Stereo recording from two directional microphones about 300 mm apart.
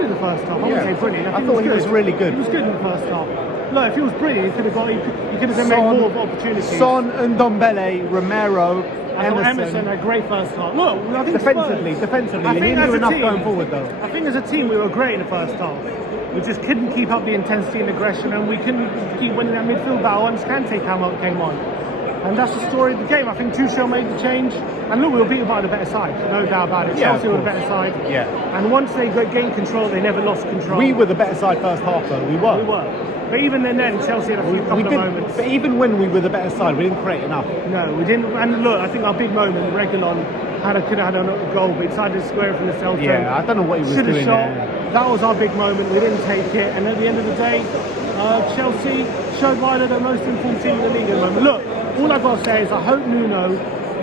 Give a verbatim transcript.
In the first half, I wouldn't say brilliant. I, I thought he was, he was really good. He was good in the first half. Look, if he was brilliant, he could have got. He could, he could have made more of opportunities. Son, Ndombele, Romero, Emerson. Emerson had a great first half. Look, I think defensively, Spurs, defensively, I think as a enough team, going forward though. I think as a team we were great in the first half. We just couldn't keep up the intensity and aggression, and we couldn't keep winning that midfield battle once Kante came on. And that's the story of the game. I think Tuchel made the change. And look, we were beaten by the better side, no doubt about it. Yeah, Chelsea were the better side. Yeah. And once they gained control, they never lost control. We were the better side first half, though. We were. We were. But even then, then Chelsea had a few couple of moments. But even when we were the better side, we didn't create enough. No, we didn't. And look, I think our big moment, Reguilon, had a, could have had a goal, but he decided to square it from the cell zone. Yeah, I don't know what he was Should doing shot. There. That was our big moment. We didn't take it. And at the end of the day, uh, Chelsea showed why they're the most informed team in the league at the moment. Look, all I've got to say is I hope Nuno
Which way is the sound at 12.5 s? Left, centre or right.
Centre.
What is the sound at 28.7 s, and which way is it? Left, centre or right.
Speech, centre.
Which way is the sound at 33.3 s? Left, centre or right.
Centre.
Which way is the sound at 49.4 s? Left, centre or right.
Centre.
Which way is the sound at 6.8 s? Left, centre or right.
Centre.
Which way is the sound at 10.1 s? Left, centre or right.
Centre.